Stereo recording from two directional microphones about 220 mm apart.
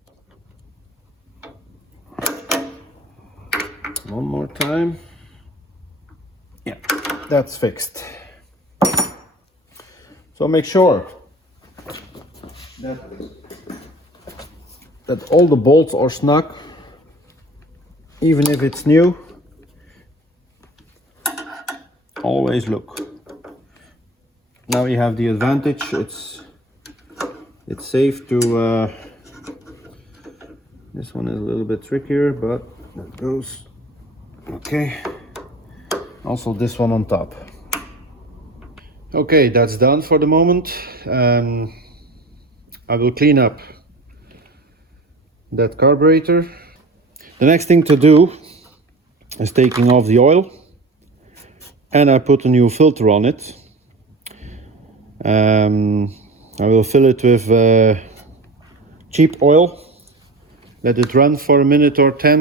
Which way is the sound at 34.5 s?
Centre (ahead or behind).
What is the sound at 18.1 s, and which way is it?
Cutlery, 15° left (ahead or behind).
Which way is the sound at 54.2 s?
30° right (ahead or behind).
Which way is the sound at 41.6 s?
45° right (ahead or behind).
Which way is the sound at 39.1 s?
40° right (ahead or behind).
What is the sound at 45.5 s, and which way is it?
Speech, 45° right (ahead or behind).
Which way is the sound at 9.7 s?
15° left (ahead or behind).